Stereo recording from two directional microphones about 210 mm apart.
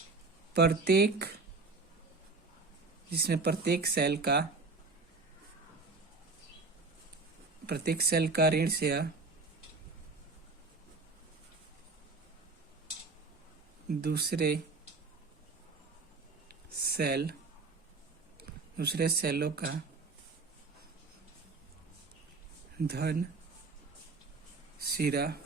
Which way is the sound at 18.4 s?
50° right (ahead or behind).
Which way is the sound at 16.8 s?
50° right (ahead or behind).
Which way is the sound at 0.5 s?
50° right (ahead or behind).